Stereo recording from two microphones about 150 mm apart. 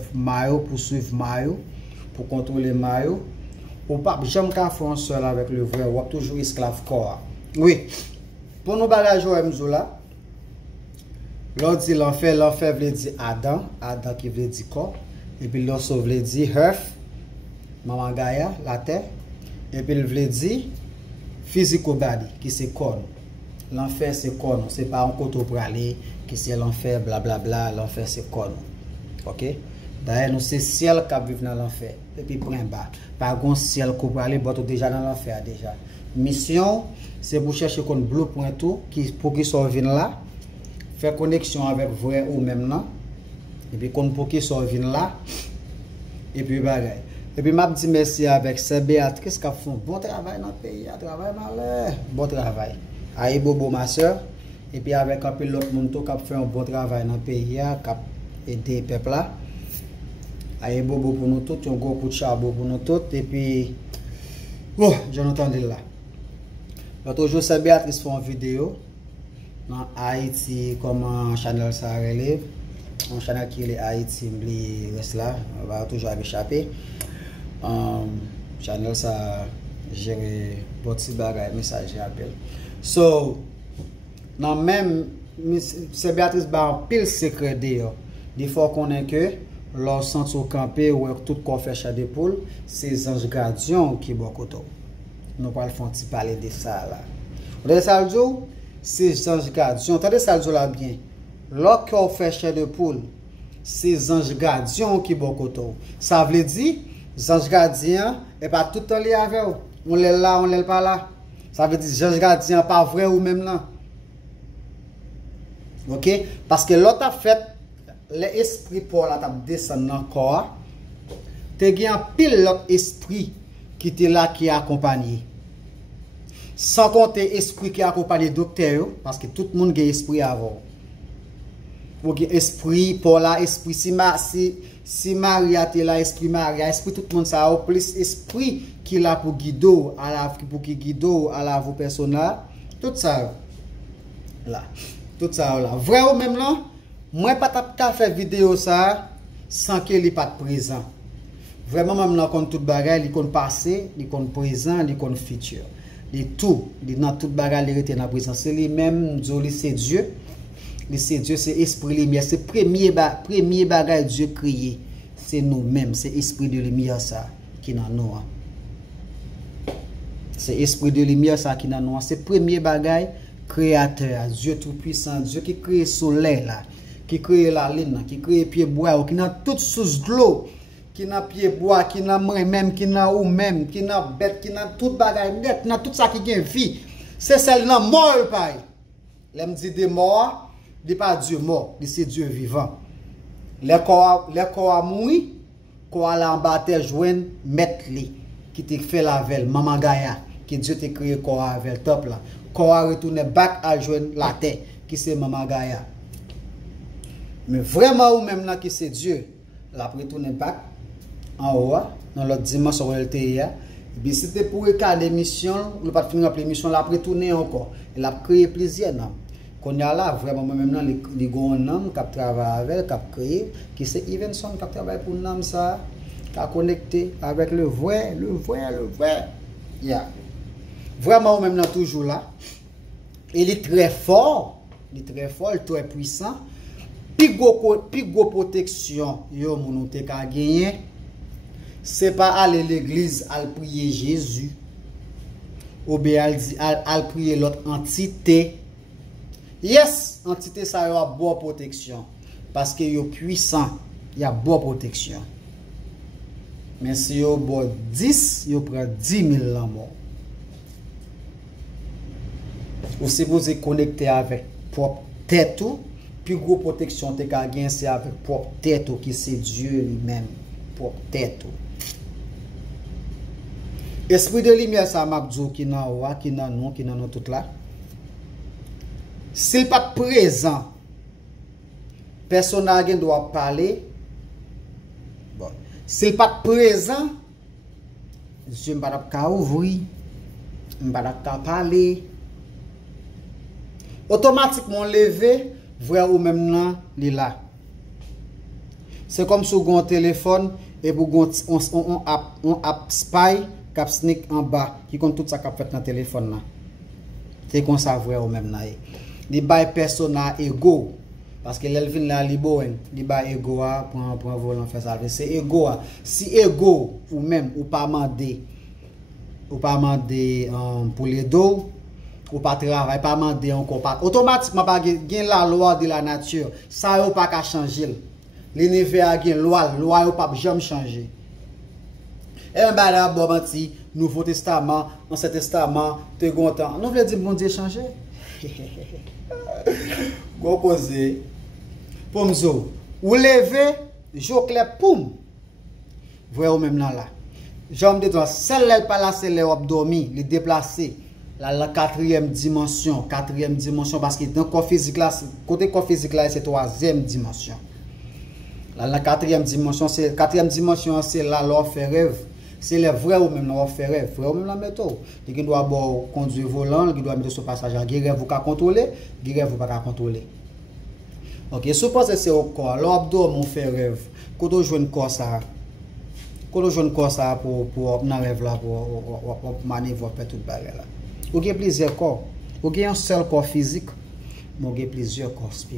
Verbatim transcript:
maillot pour suivre maillot, pour contrôler maillot. Ou pas, j'aime qu'à faire seul avec le vrai, ou toujours esclave corps. Oui, pour nos bagages, on là. L'autre dit l'enfer, l'enfer veut dire Adam, Adam qui veut dire corps. Et puis l'autre veut dire Earth, Maman Gaia, la terre. Et puis il veut dire physical body, qui c'est corps. L'enfer c'est corps, c'est pas un côté pour aller, qui c'est l'enfer, blablabla, l'enfer c'est corps. Ok? D'ailleurs, nous c'est ciel qui vit dans l'enfer. Et puis point bas. Par contre, ciel qui peut aller, but déjà dans l'enfer déjà. Mission, c'est pour chercher qu'on blueprint tout, qui, pour qu'ils soient là, faire connexion avec vrai ou même non. Et puis qu'on pour qu'ils soient là. Et puis bagaille. Et puis m'a dit merci avec ces Béatrice qui font bon travail dans le pays, travail malheur, bon travail. Aïe Bobo ma soeur. Et puis avec un peu l'autre monde qui fait un bon travail dans le pays, qui a aidé le peuple là. Aïe Bobo pour nous tous, un gros coup de charbon pour nous tous. Et puis, oh, Jonathan est là. L'autre jour, c'est Béatrice fait une vidéo dans Haïti, comment Chanel ça relève. Un channel qui est Haïti, il reste là, on va toujours échapper. Um, channel ça gère petit bagage, message et appel. So, non, même, c'est Béatrice qui a un pile secret d'ailleurs. Il faut qu'on ait que. Leur centre au campé ou tout corps fait chat d'épaule, c'est anges gardiens qui bon côté. Nous pas le font parler de ça là. Vous avez ça le jour, c'est anges gardiens. Entendez ça le jour là bien. Leur corps fait chat d'épaule, c'est anges gardiens qui bon côté. Ça veut dire anges gardiens et pas tout le temps lié avec vous. On l'est là, on l'est pas là. Ça veut dire anges gardiens pas vrai ou même là. OK? Parce que l'autre a fait l'esprit pour la table descend encore. Te gen pile l'autre esprit qui était là qui accompagné. Sans compter esprit qui accompagné docteur parce que tout le monde a esprit avant. Vous avez esprit pour la esprit si ma si si Maria était là esprit Maria esprit tout le monde ça a plus esprit qui là pour guider à la pour qui guider à la vous personnel tout ça là tout ça là vrai ou même là. Moi, pas ta faire vidéo ça sans qu'il n'est pas présent. Vraiment, même là, quand tout bagage, il compte passé, il compte présent, il compte futur. Il tout, il dans tout bagage, il était dans présent. C'est lui-même, c'est Dieu. C'est Dieu, c'est esprit lumière. C'est premier premier bagage Dieu créé. C'est nous-mêmes, c'est esprit de lumière ça qui dans nous. C'est esprit de lumière ça qui dans nous. C'est premier bagage créateur, Dieu tout puissant, Dieu qui crée le soleil là. Qui crée la ligne, qui crée pied bois, qui n'a toute source de l'eau, qui n'a pied bois, qui n'a moi même, qui n'a ou même, qui n'a bête, qui n'a tout bagage net, qui n'a tout ça qui gagne vie. C'est celle là mort pareil. L'aime dit de mort, dit pas Dieu mort, c'est Dieu vivant. Les corps les corps mourir, Qu'on a en bas te joindre mettre li qui te fait la veille maman Gaïa qui Dieu te créé qu'on avec top là. Qu'on a retourné back à joindre la terre qui c'est maman Gaïa. Mais vraiment ou même là qui c'est Dieu, la retourner back en haut dans l'autre dimension où elle était hier. Et si c'était pour regarder l'émission, le pas finir l'émission, la retourner encore. Elle a créé plusieurs noms. Qu'on y a là vraiment même là les grands noms qui travaillent avec, qui créé, qui c'est Evenson qui travaille pour nom ça, qui a connecté avec le vrai, le vrai, le vrai. Yeah. Vraiment même là toujours là. Il est très fort, il est très fort, il est très puissant. Plus gros protection yo moun te ka gagné, c'est pas aller l'église al prier Jésus ou bien al, al, al prier l'autre entité. Yes, entité ça yo a bonne protection parce que yo puissant, il y a bonne protection. Mais si yo bon dix, yo prend dix mille la mort. Ou si vous êtes connecté avec propre tête tout, plus gros protection te ka gen c'est avec propre tête qui c'est Dieu lui-même, propre tête. Esprit de lumière ça m'a dit qui nan wa, qui nan non, qui nan non tout là. S'il pas présent, personne n'a doit parler. Bon, s'il pas présent, Dieu m'a pas ouvrir, m'a pas parler. Automatiquement levé vrai ou même là, li là. C'est comme si vous avez un téléphone et vous avez un app, un app spy qui sneak en bas, qui compte tout ça qui fait dans le téléphone là. C'est comme ça vrai ou même là. Li bay persona ego parce que l'elvin là li boen, li bay ego a pour pour volant faire ça. C'est ego a. Si ego ou même ou pas mandé ou pas mandé um, pour les dos ou pas travail, pas mandé encore pas automatiquement pas gain la loi de la nature, ça yo pas ka changer. L'univers a gain loi, loi yo pas jamais changer. Et ben là bon menti, Nouveau Testament, Ancien Testament, te content. Nous veut dire bon Dieu changer. Go cause pour m'zo ou lever jo clair poum vrai ou même là là jambe de toi celle pas là c'est les dormi les déplacer la, la quatrième dimension quatrième dimension parce que dans corps physique là côté corps physique là c'est troisième dimension la, la quatrième dimension c'est quatrième dimension c'est là leur fait rêve c'est les vrais ou même leur fait rêve vrai ou même la méthode qui doit bon conduire volant qui doit mettre sur passage à guerre vous pas contrôler guerre vous pas contrôler. OK, suppose c'est au corps l'abdo mon fait rêve quand on joue corps ça quand on joue corps ça pour pour dans rêve là pour manœuvre faire toute bagarre là. OK, plusieurs corps. OK, un seul corps physique, mais plusieurs corps spirituels.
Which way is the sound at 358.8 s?
Centre (ahead or behind).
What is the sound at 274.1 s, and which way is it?
A woman's voice, 5° right (ahead or behind).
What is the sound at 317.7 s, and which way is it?
Speech, 5° left (ahead or behind).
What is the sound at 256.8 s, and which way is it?
Speech, 5° right (ahead or behind).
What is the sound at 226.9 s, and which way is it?
Speech, 5° right (ahead or behind).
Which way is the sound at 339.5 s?
5° right (ahead or behind).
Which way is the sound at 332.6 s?
5° right (ahead or behind).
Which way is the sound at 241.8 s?
Centre (ahead or behind).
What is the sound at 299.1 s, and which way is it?
A man's voice, 5° left (ahead or behind).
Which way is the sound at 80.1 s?
10° right (ahead or behind).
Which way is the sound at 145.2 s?
Centre (ahead or behind).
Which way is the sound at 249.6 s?
Centre (ahead or behind).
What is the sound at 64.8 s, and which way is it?
Speech, centre (ahead or behind).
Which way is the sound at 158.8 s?
10° left (ahead or behind).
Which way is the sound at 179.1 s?
10° left (ahead or behind).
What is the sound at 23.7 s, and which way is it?
Speech, 5° right (ahead or behind).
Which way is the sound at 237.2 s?
5° left (ahead or behind).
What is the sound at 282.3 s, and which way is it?
Speech, centre (ahead or behind).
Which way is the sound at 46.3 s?
Centre (ahead or behind).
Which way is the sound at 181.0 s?
5° right (ahead or behind).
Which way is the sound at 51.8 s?
Centre (ahead or behind).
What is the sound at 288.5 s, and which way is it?
A woman's voice, centre (ahead or behind).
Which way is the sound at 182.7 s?
20° left (ahead or behind).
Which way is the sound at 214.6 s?
5° right (ahead or behind).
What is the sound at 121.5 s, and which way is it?
Speech, 5° left (ahead or behind).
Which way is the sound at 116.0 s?
Centre (ahead or behind).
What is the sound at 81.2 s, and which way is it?
Mantra, centre (ahead or behind).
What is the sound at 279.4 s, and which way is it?
A woman's voice, centre (ahead or behind).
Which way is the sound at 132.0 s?
Centre (ahead or behind).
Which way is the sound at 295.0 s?
5° right (ahead or behind).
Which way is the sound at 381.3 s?
5° left (ahead or behind).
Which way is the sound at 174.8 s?
10° right (ahead or behind).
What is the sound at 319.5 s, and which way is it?
Speech, 5° left (ahead or behind).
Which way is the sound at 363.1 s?
Centre (ahead or behind).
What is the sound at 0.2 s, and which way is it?
A man's voice, centre (ahead or behind).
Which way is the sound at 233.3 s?
Centre (ahead or behind).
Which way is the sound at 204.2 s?
5° left (ahead or behind).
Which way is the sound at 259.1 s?
10° right (ahead or behind).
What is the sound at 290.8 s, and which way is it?
A woman's voice, 5° right (ahead or behind).